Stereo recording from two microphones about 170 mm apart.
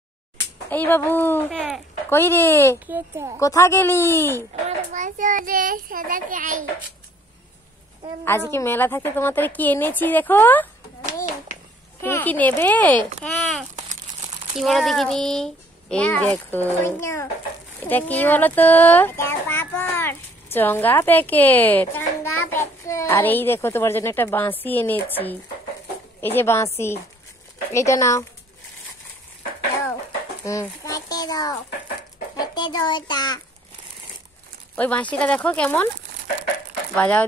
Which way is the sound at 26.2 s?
15° left (ahead or behind).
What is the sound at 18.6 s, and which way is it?
Child singing, 10° left (ahead or behind).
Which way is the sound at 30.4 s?
20° left (ahead or behind).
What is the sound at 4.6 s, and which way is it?
A child's voice, 45° right (ahead or behind).